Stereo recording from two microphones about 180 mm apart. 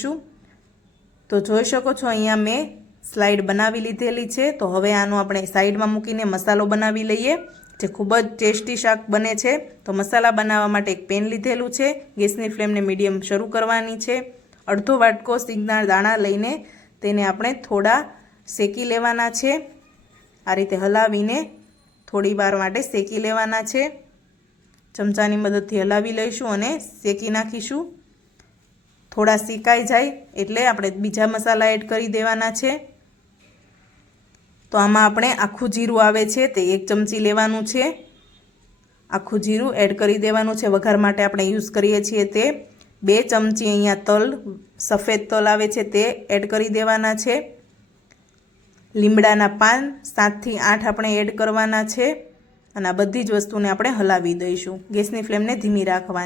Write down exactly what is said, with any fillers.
છું। તો જોઈ શકો છો અહીંયા મેં સ્લાઇડ બનાવી લીધેલી છે। તો હવે આનો આપણે સાઈડમાં મૂકીને મસાલો બનાવી લઈએ, જે ખૂબ જ ટેસ્ટી શાક બને છે। તો મસાલા બનાવવા માટે એક પેન લીધેલું છે, ગેસની ફ્લેમને મીડિયમ શરૂ કરવાની છે। અડધો વાટકો સિંગના દાણા લઈને તેને આપણે થોડા શેકી લેવાના છે। આ રીતે હલાવીને થોડી વાર માટે શેકી લેવાના છે। ચમચાની મદદથી હલાવી લઈશું અને શેકી નાખીશું। થોડા શેકાઈ જાય એટલે આપણે બીજા મસાલા એડ કરી દેવાના છે। તો આમાં આપણે આખું જીરું આવે છે તે એક ચમચી લેવાનું છે, આખું જીરું એડ કરી દેવાનું છે। વઘાર માટે આપણે યુઝ કરીએ છીએ તે બે ચમચી અહીંયા તલ, સફેદ તલ આવે છે તે એડ કરી દેવાના છે। લીમડાના પાન સાતથી આઠ આપણે એડ કરવાના છે અને આ બધી જ વસ્તુને આપણે હલાવી દઈશું। ગેસની ફ્લેમને ધીમી રાખવાની।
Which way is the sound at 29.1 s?
15° left (ahead or behind).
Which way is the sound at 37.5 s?
15° left (ahead or behind).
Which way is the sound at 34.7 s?
15° left (ahead or behind).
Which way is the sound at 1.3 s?
15° left (ahead or behind).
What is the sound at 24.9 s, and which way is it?
A woman's voice, 15° left (ahead or behind).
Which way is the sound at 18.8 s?
15° left (ahead or behind).